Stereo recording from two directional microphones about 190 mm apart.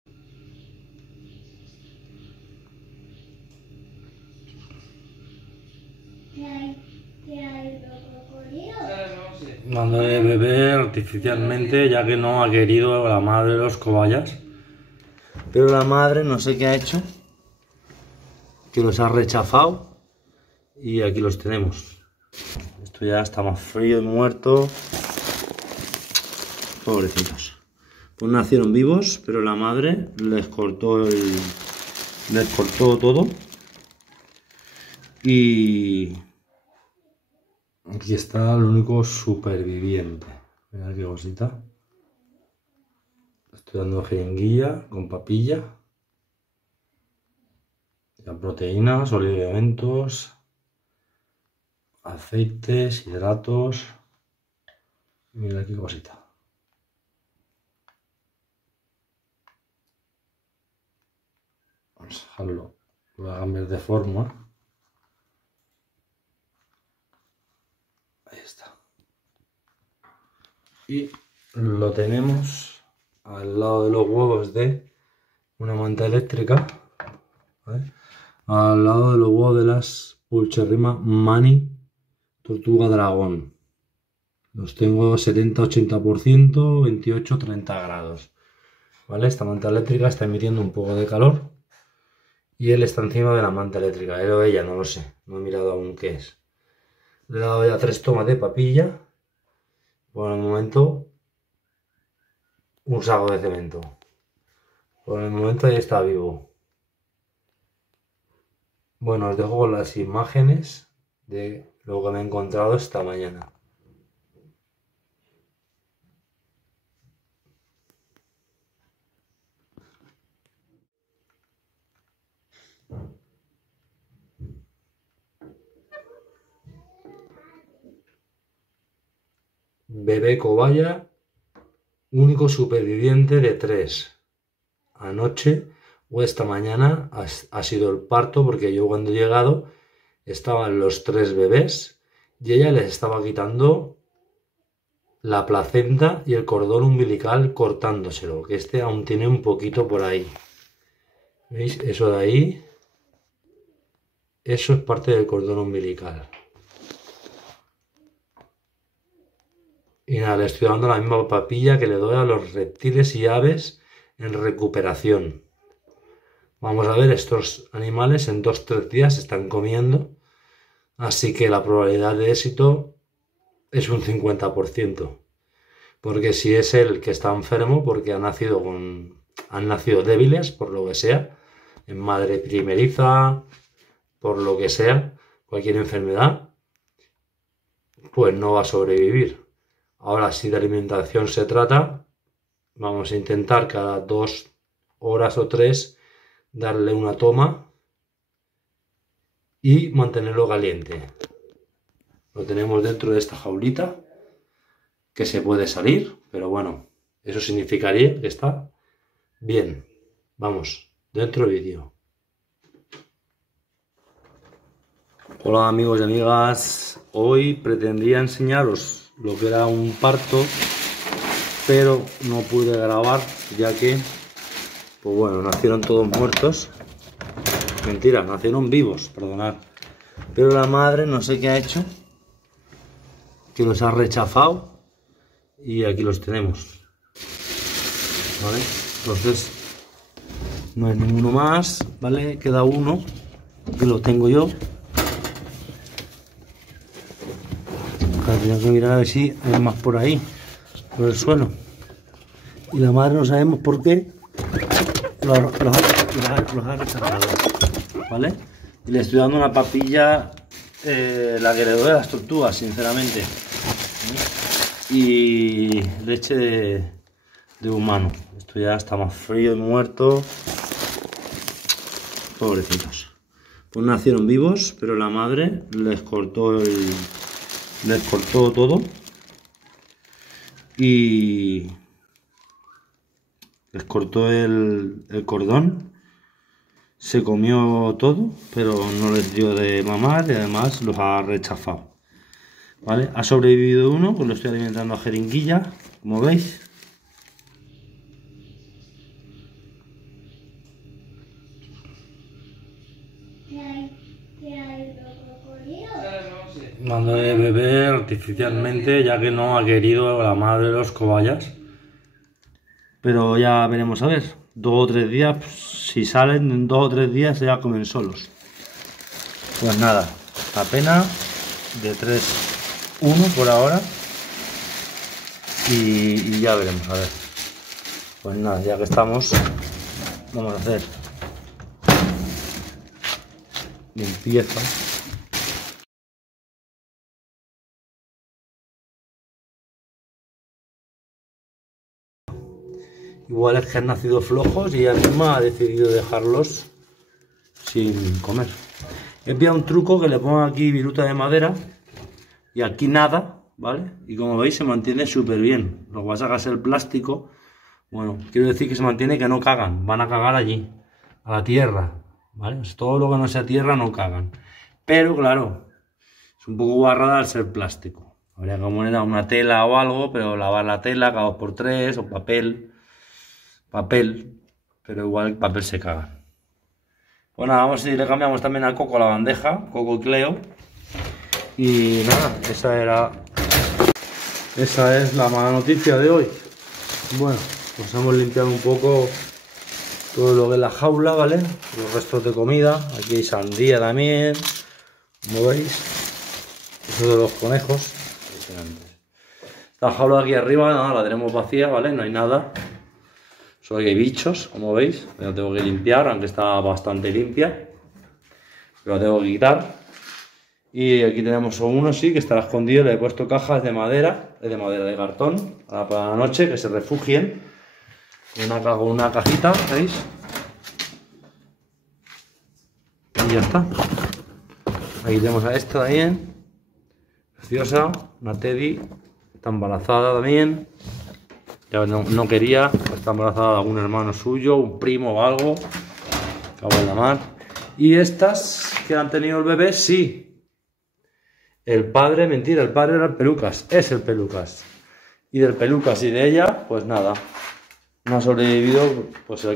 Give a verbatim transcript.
Dando de beber artificialmente, ya que no ha querido la madre de los cobayas. Pero la madre no sé qué ha hecho, que los ha rechazado. Y aquí los tenemos. Esto ya está más frío y muerto. Pobrecitos. Pues nacieron vivos, pero la madre les cortó el, les cortó todo. Y aquí está el único superviviente. Mirad qué cosita. Estoy dando jeringuilla con papilla. Ya proteínas, oligoelementos, aceites, hidratos. Mirad qué cosita. Vamos a dejarlo. Voy a cambiar de forma. Ahí está. Y lo tenemos al lado de los huevos de una manta eléctrica, ¿vale? Al lado de los huevos de las Pulcherrima Mani Tortuga Dragón. Los tengo setenta ochenta por ciento, veintiocho treinta grados, ¿vale? Esta manta eléctrica está emitiendo un poco de calor y él está encima de la manta eléctrica. Él o ella, no lo sé, no he mirado aún qué es. Le he dado ya tres tomas de papilla. Por el momento, un saco de cemento. Por el momento ya está vivo. Bueno, os dejo con las imágenes de lo que me he encontrado esta mañana. Bebé cobaya, único superviviente de tres. Anoche o esta mañana ha, ha sido el parto, porque yo cuando he llegado estaban los tres bebés y ella les estaba quitando la placenta y el cordón umbilical, cortándoselo, que este aún tiene un poquito por ahí. ¿Veis? Eso de ahí, eso es parte del cordón umbilical. Y nada, le estoy dando la misma papilla que le doy a los reptiles y aves en recuperación. Vamos a ver, estos animales en dos tres días están comiendo. Así que la probabilidad de éxito es un cincuenta por ciento. Porque si es él que está enfermo, porque ha nacido con, han nacido débiles, por lo que sea, en madre primeriza, por lo que sea, cualquier enfermedad, pues no va a sobrevivir. Ahora, si de alimentación se trata, vamos a intentar cada dos horas o tres darle una toma y mantenerlo caliente. Lo tenemos dentro de esta jaulita que se puede salir, pero bueno, eso significaría que está bien. Vamos, dentro del vídeo. Hola amigos y amigas, hoy pretendía enseñaros lo que era un parto, pero no pude grabar ya que, pues bueno, nacieron todos muertos. Mentira, nacieron vivos, perdonad. Pero la madre no sé qué ha hecho, que los ha rechazado y aquí los tenemos, ¿vale? Entonces no hay ninguno más, ¿vale? Queda uno que lo tengo yo. Tengo que mirar a ver si hay más por ahí, por el suelo. Y la madre no sabemos por qué los, los, los, los ha rechazado, ¿vale? Y le estoy dando una papilla, eh, la que le doy a las tortugas, sinceramente, ¿sí? Y leche de, de humano. Esto ya está más frío y muerto. Pobrecitos. Pues nacieron vivos, pero la madre les cortó el, les cortó todo y les cortó el, el cordón. Se comió todo, pero no les dio de mamar y además los ha rechazado, ¿vale? Ha sobrevivido uno, pues lo estoy alimentando a jeringuilla, como veis. ¿Qué hay? ¿Qué hay? Dándole de beber artificialmente, ya que no ha querido la madre de los cobayas. Pero ya veremos a ver. Dos o tres días, si salen en dos o tres días ya comen solos. Pues nada, la pena de tres uno por ahora. Y, y ya veremos, a ver. Pues nada, ya que estamos, vamos a hacer limpieza. Igual es que han nacido flojos y ella misma ha decidido dejarlos sin comer. He pillado un truco que le pongo aquí viruta de madera y aquí nada, ¿vale? Y como veis se mantiene súper bien. Lo que pasa es que el plástico, bueno, quiero decir que se mantiene, que no cagan, van a cagar allí, a la tierra, ¿vale? Pues todo lo que no sea tierra no cagan. Pero claro, es un poco guarrada al ser plástico. Habría que poner una tela o algo, pero lavar la tela cada dos por tres o papel. Papel, pero igual el papel se caga. Pues nada, vamos a ir, le cambiamos también a Coco la bandeja, Coco y Cleo. Y nada, esa era, esa es la mala noticia de hoy. Bueno, pues hemos limpiado un poco todo lo que es la jaula, ¿vale? Los restos de comida, aquí hay sandía también, como veis. Eso de los conejos. La jaula de aquí arriba, nada, la tenemos vacía, ¿vale? No hay nada. Solo hay bichos, como veis, la tengo que limpiar, aunque está bastante limpia. Pero la tengo que quitar. Y aquí tenemos uno, sí, que estará escondido. Le he puesto cajas de madera, de madera de cartón, para la noche, que se refugien. Una, una cajita, ¿veis? Y ya está. Aquí tenemos a esta también. Preciosa, una Teddy. Está embarazada también. Ya no, no quería, está embarazada de algún hermano suyo, un primo o algo. Acabo de la mar. Y estas que han tenido el bebé, sí. El padre, mentira, el padre era el Pelucas, es el Pelucas. Y del Pelucas y de ella, pues nada. No ha sobrevivido, pues el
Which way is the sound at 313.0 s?
10° left (ahead or behind).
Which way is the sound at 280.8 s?
5° left (ahead or behind).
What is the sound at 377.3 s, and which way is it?
Speech, 15° right (ahead or behind).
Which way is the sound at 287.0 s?
5° left (ahead or behind).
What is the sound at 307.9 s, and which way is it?
Speech, 10° right (ahead or behind).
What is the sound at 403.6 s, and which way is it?
Speech, centre (ahead or behind).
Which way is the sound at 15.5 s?
10° left (ahead or behind).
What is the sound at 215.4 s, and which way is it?
Speech, 10° left (ahead or behind).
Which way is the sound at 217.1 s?
5° right (ahead or behind).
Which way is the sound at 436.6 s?
5° left (ahead or behind).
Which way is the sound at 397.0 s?
15° left (ahead or behind).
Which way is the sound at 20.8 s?
10° left (ahead or behind).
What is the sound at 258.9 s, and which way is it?
Speech, 20° left (ahead or behind).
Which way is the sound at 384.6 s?
10° left (ahead or behind).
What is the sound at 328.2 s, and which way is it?
Speech, 15° left (ahead or behind).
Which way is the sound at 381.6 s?
15° left (ahead or behind).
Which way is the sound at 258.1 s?
10° left (ahead or behind).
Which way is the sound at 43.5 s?
15° left (ahead or behind).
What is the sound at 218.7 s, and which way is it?
Speech, 25° left (ahead or behind).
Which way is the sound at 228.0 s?
15° left (ahead or behind).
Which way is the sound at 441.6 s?
5° left (ahead or behind).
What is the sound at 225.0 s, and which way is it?
Speech, 20° left (ahead or behind).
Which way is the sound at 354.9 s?
15° left (ahead or behind).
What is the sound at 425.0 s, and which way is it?
Speech, 5° left (ahead or behind).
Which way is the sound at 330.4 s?
20° left (ahead or behind).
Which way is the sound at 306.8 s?
10° right (ahead or behind).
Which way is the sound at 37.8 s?
20° left (ahead or behind).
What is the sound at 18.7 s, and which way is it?
Speech, 20° left (ahead or behind).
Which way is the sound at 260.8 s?
20° left (ahead or behind).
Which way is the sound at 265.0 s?
20° left (ahead or behind).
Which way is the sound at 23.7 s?
25° left (ahead or behind).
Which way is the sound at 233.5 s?
20° left (ahead or behind).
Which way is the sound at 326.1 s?
10° left (ahead or behind).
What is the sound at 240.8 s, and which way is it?
Speech, centre (ahead or behind).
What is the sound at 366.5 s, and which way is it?
Speech, 5° left (ahead or behind).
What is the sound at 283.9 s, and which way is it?
Speech, 5° left (ahead or behind).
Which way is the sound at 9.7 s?
10° right (ahead or behind).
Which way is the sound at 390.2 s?
10° left (ahead or behind).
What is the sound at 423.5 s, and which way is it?
Speech, 5° right (ahead or behind).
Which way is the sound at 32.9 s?
10° left (ahead or behind).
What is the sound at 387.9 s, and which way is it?
Speech, 20° left (ahead or behind).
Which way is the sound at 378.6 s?
10° right (ahead or behind).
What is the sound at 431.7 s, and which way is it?
Speech, centre (ahead or behind).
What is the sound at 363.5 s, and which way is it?
Speech, 5° left (ahead or behind).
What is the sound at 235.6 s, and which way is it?
Speech, 10° left (ahead or behind).